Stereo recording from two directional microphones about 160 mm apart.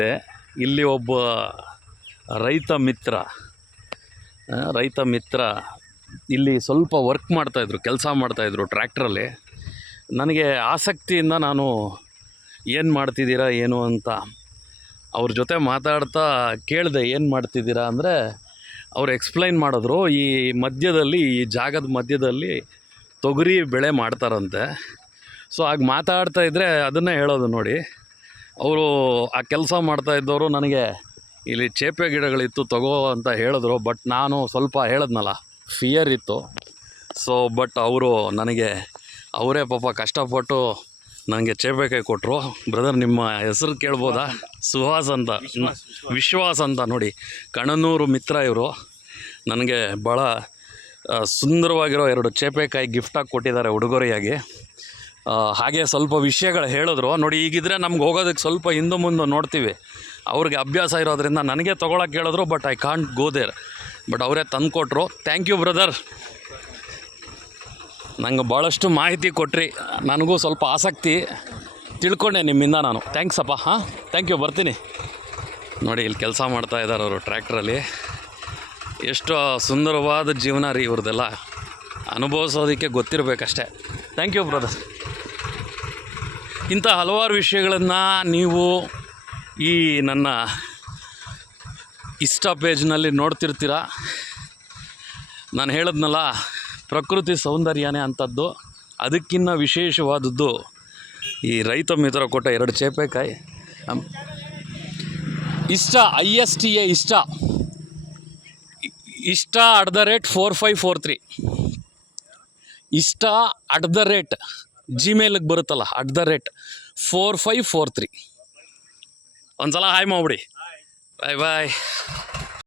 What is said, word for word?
ಇಲ್ಲಿ ಒಬ್ಬ ರೈತ ಮಿತ್ರ ರೈತ ಮಿತ್ರ ಇಲ್ಲಿ ಸ್ವಲ್ಪ ವರ್ಕ್ ಮಾಡ್ತಾಯಿದ್ರು, ಕೆಲಸ ಮಾಡ್ತಾಯಿದ್ರು ಟ್ರ್ಯಾಕ್ಟ್ರಲ್ಲಿ. ನನಗೆ ಆಸಕ್ತಿಯಿಂದ ನಾನು ಏನು ಮಾಡ್ತಿದ್ದೀರಾ ಏನು ಅಂತ ಅವ್ರ ಜೊತೆ ಮಾತಾಡ್ತಾ ಕೇಳಿದೆ, ಏನು ಮಾಡ್ತಿದ್ದೀರಾ ಅಂದರೆ ಅವ್ರು ಎಕ್ಸ್ಪ್ಲೈನ್ ಮಾಡಿದ್ರು. ಈ ಮಧ್ಯದಲ್ಲಿ ಈ ಜಾಗದ ಮಧ್ಯದಲ್ಲಿ ತೊಗರಿ ಬೆಳೆ ಮಾಡ್ತಾರಂತೆ. ಸೊ ಆಗ ಮಾತಾಡ್ತಾ ಇದ್ದರೆ ಅದನ್ನೇ ಹೇಳೋದು ನೋಡಿ. ಅವರು ಆ ಕೆಲಸ ಮಾಡ್ತಾಯಿದ್ದವರು ನನಗೆ ಇಲ್ಲಿ ಚೇಪೆ ಗಿಡಗಳಿತ್ತು ತಗೋ ಅಂತ ಹೇಳಿದ್ರು. ಬಟ್ ನಾನು ಸ್ವಲ್ಪ ಹೇಳಿದ್ನಲ್ಲ, ಫಿಯರ್ ಇತ್ತು. ಸೊ ಬಟ್ ಅವರು ನನಗೆ ಅವರೇ ಪಾಪ ಕಷ್ಟಪಟ್ಟು ನನಗೆ ಚೇಪೆಕಾಯಿ ಕೊಟ್ಟರು. ಬ್ರದರ್ ನಿಮ್ಮ ಹೆಸರು ಕೇಳ್ಬೋದಾ? ಸುಹಾಸ್ ಅಂತ, ವಿಶ್ವಾಸ್ ಅಂತ ನೋಡಿ, ಕಣನೂರು ಮಿತ್ರ ಇವರು. ನನಗೆ ಭಾಳ ಸುಂದರವಾಗಿರೋ ಎರಡು ಚೇಪೆಕಾಯಿ ಗಿಫ್ಟಾಗಿ ಕೊಟ್ಟಿದ್ದಾರೆ ಉಡುಗೊರೆಯಾಗಿ. ಹಾಗೆ ಸ್ವಲ್ಪ ವಿಷಯಗಳು ಹೇಳಿದ್ರು ನೋಡಿ. ಈಗಿದ್ರೆ ನಮ್ಗೆ ಹೋಗೋದಕ್ಕೆ ಸ್ವಲ್ಪ ಹಿಂದೆ ಮುಂದೆ ನೋಡ್ತೀವಿ, ಅವ್ರಿಗೆ ಅಭ್ಯಾಸ ಇರೋದ್ರಿಂದ ನನಗೆ ತೊಗೊಳಕ್ಕೆ ಹೇಳಿದ್ರು. But I can't go there. But ಅವರೇ ತಂದು ಕೊಟ್ಟರು. ಥ್ಯಾಂಕ್ ಯು ಬ್ರದರ್, ನಂಗೆ ಭಾಳಷ್ಟು ಮಾಹಿತಿ ಕೊಟ್ರಿ. ನನಗೂ ಸ್ವಲ್ಪ ಆಸಕ್ತಿ ತಿಳ್ಕೊಂಡೆ ನಿಮ್ಮಿಂದ ನಾನು. ಥ್ಯಾಂಕ್ಸ್ ಅಪ್ಪ. ಹಾಂ ಥ್ಯಾಂಕ್ ಯು, ಬರ್ತೀನಿ. ನೋಡಿ ಇಲ್ಲಿ ಕೆಲಸ ಮಾಡ್ತಾ ಇದ್ದಾರೆ ಅವರು ಟ್ರ್ಯಾಕ್ಟ್ರಲ್ಲಿ. ಎಷ್ಟು ಸುಂದರವಾದ ಜೀವನ ರೀ ಇವ್ರದ್ದೆಲ್ಲ, ಅನುಭವಿಸೋದಕ್ಕೆ ಗೊತ್ತಿರಬೇಕಷ್ಟೇ. Thank you brother. ಇಂಥ ಹಲವಾರು ವಿಷಯಗಳನ್ನು ನೀವು ಈ ನನ್ನ ಇನ್ಸ್ಟಾ ಪೇಜ್ನಲ್ಲಿ ನೋಡ್ತಿರ್ತೀರ. ನಾನು ಹೇಳಿದ್ನಲ್ಲ, ಪ್ರಕೃತಿ ಸೌಂದರ್ಯನೇ ಅಂಥದ್ದು. ಅದಕ್ಕಿಂತ ವಿಶೇಷವಾದದ್ದು ಈ ರೈತ ಮಿತ್ರ ಕೊಟ್ಟ ಎರಡು ಚೇಪೆಕಾಯಿ. ಇಷ್ಟ ಐ ಎಸ್ ಟಿ ಎ ಇಷ್ಟ ಇಷ್ಟ at the rate four five four three ಇಷ್ಟ ಅಟ್ ದ ರೇಟ್ ಜಿಮೇಲಿಗೆ ಬರುತ್ತಲ್ಲ, at the rate four five four three ಒಂದು ಸಲ ಹಾಯ್ ಮಾಡಿಬಿಡಿ. ಬಾಯ್ ಬಾಯ್.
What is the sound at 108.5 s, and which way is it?
Speech, 15° right (ahead or behind).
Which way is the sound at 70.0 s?
55° right (ahead or behind).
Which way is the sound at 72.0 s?
25° right (ahead or behind).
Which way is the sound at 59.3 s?
20° right (ahead or behind).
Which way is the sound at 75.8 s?
15° right (ahead or behind).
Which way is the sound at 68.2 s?
30° right (ahead or behind).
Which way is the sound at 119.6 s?
5° right (ahead or behind).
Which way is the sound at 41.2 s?
5° right (ahead or behind).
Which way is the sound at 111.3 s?
35° right (ahead or behind).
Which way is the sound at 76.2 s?
5° right (ahead or behind).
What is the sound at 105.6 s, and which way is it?
Speech, 35° right (ahead or behind).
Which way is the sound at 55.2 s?
30° right (ahead or behind).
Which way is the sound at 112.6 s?
30° right (ahead or behind).